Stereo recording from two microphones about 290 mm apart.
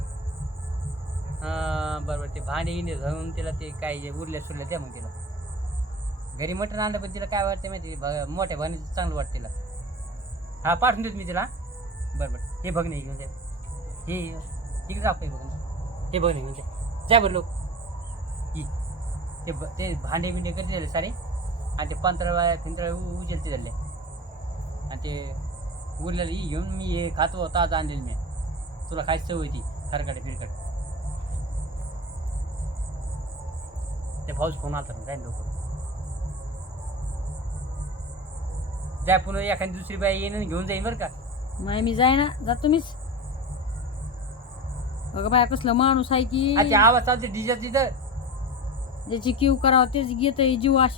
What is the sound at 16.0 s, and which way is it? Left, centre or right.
Speech, right.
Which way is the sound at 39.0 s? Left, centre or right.
Centre.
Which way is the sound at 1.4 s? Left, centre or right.
Centre.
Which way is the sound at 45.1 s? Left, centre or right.
Centre.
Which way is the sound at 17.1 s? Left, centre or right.
Centre.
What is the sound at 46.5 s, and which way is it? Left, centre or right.
A man's voice, centre.